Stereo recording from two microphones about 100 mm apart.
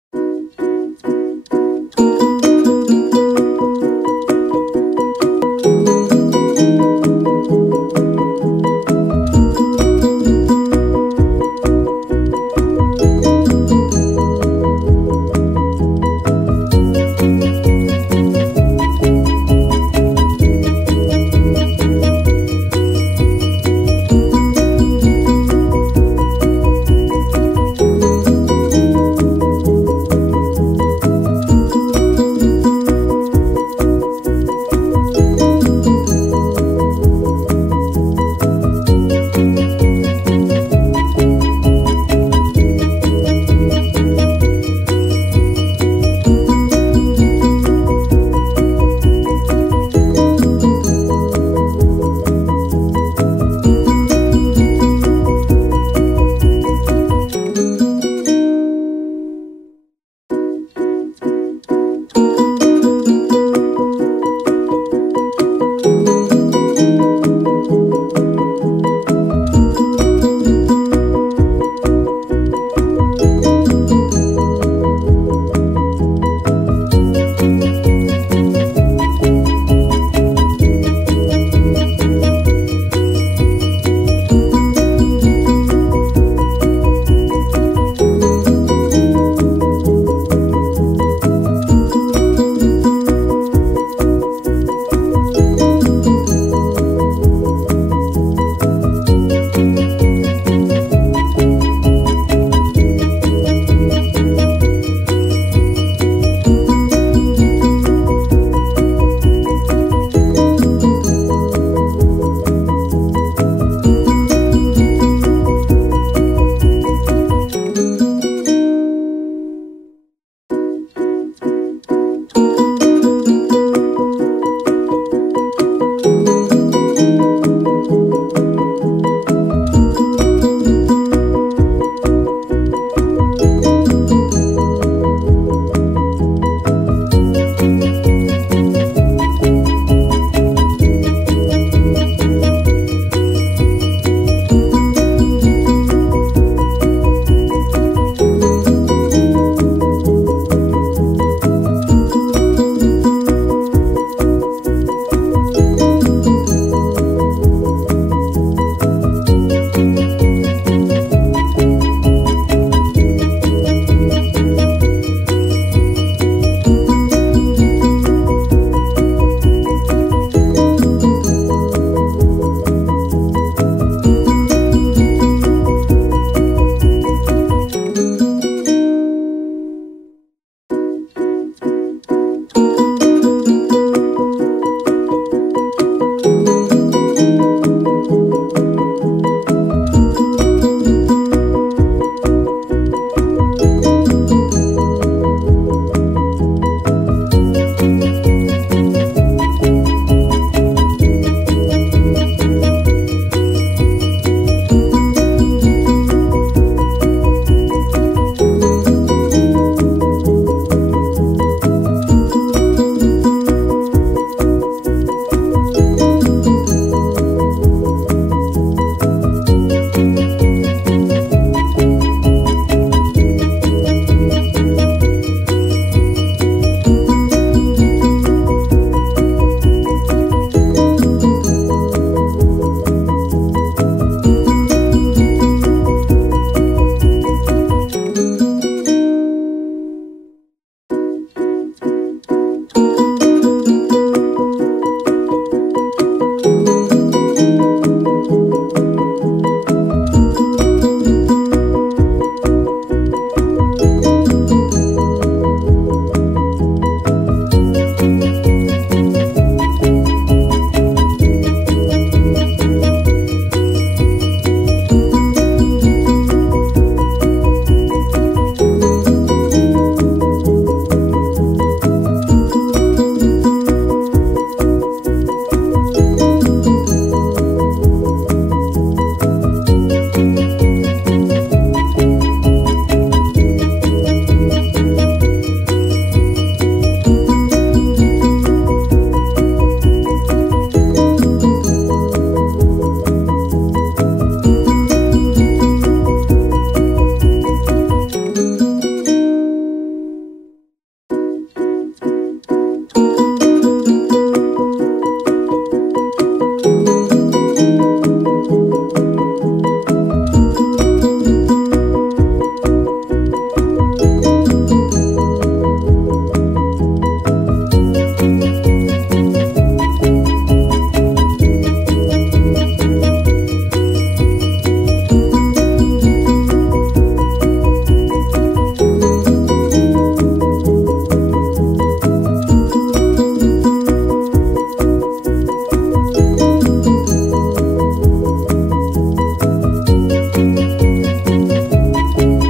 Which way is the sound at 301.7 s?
15° left (ahead or behind).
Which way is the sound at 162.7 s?
Centre (ahead or behind).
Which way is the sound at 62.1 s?
10° right (ahead or behind).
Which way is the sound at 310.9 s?
Centre (ahead or behind).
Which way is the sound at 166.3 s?
Centre (ahead or behind).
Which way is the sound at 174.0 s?
Centre (ahead or behind).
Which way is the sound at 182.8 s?
5° right (ahead or behind).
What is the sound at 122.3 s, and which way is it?
Music, 10° right (ahead or behind).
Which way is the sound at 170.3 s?
5° right (ahead or behind).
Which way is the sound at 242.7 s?
10° right (ahead or behind).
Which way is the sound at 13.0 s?
5° right (ahead or behind).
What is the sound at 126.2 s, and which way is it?
Music, 5° right (ahead or behind).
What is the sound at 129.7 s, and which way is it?
Music, 5° right (ahead or behind).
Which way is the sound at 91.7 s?
5° right (ahead or behind).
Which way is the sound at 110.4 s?
Centre (ahead or behind).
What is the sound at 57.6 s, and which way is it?
Music, 5° right (ahead or behind).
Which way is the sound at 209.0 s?
Centre (ahead or behind).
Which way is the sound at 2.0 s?
10° right (ahead or behind).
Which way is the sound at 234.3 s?
Centre (ahead or behind).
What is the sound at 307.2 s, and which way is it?
Music, centre (ahead or behind).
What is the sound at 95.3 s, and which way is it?
Music, centre (ahead or behind).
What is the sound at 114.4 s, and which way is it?
Music, centre (ahead or behind).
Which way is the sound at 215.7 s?
Centre (ahead or behind).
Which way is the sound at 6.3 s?
Centre (ahead or behind).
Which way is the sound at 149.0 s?
Centre (ahead or behind).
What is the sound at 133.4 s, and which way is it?
Music, centre (ahead or behind).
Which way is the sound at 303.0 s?
5° right (ahead or behind).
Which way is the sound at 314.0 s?
5° right (ahead or behind).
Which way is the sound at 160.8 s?
Centre (ahead or behind).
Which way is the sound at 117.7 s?
5° right (ahead or behind).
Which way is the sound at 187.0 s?
Centre (ahead or behind).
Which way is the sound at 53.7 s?
5° right (ahead or behind).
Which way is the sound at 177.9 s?
5° right (ahead or behind).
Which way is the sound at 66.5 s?
Centre (ahead or behind).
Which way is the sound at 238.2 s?
5° right (ahead or behind).